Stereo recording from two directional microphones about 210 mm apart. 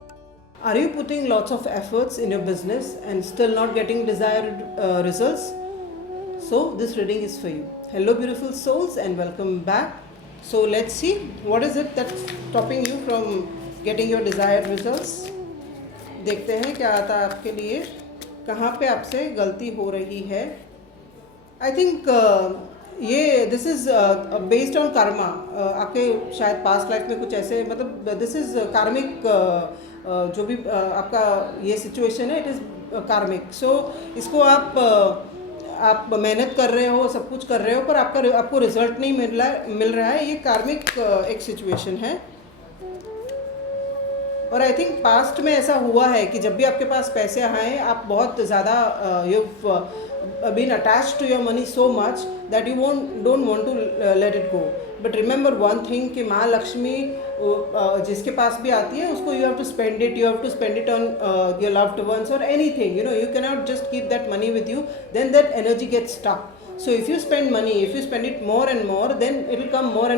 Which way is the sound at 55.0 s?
50° left (ahead or behind).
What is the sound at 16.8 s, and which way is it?
A woman's voice, 40° left (ahead or behind).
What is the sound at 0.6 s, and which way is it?
Speech, 55° left (ahead or behind).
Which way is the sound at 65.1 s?
30° left (ahead or behind).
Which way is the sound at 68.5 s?
50° left (ahead or behind).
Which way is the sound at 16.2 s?
55° left (ahead or behind).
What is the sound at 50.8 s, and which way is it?
Speech, 35° left (ahead or behind).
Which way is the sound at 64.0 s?
50° left (ahead or behind).